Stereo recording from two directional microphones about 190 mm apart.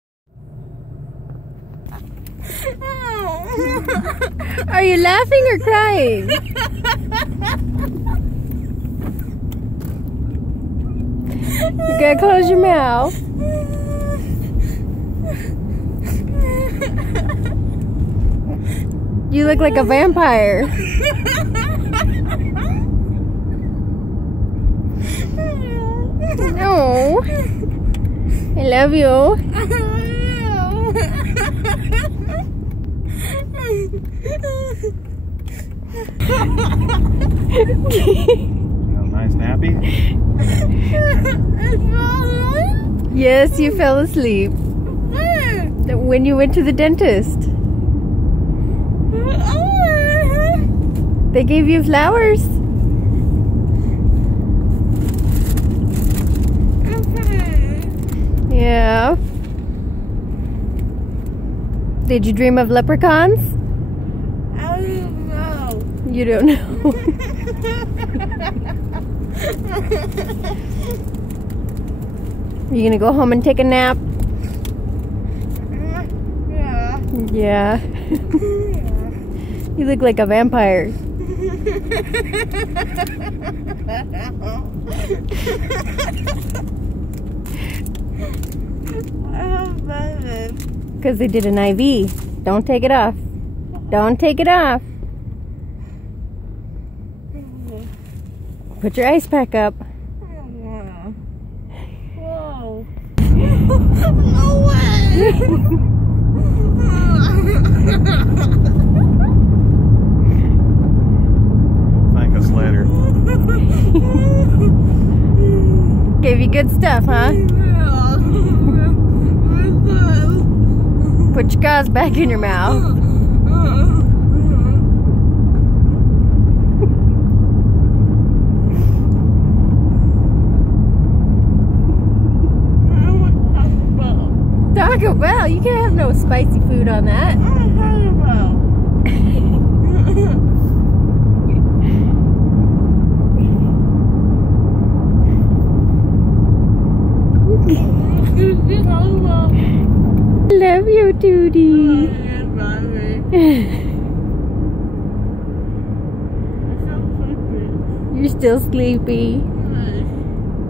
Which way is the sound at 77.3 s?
5° left (ahead or behind).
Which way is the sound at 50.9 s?
Centre (ahead or behind).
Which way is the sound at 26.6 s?
5° right (ahead or behind).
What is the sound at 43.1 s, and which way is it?
Speech, centre (ahead or behind).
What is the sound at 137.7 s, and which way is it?
Vehicle, 60° right (ahead or behind).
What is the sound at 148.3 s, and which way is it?
Vehicle, 55° right (ahead or behind).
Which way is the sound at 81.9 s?
45° right (ahead or behind).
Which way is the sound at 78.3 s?
20° right (ahead or behind).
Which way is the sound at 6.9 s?
15° right (ahead or behind).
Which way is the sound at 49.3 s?
20° right (ahead or behind).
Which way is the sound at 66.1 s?
Centre (ahead or behind).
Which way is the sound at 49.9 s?
50° right (ahead or behind).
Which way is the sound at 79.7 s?
Centre (ahead or behind).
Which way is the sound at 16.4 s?
55° right (ahead or behind).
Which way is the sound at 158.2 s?
Centre (ahead or behind).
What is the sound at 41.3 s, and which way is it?
Speech, 20° right (ahead or behind).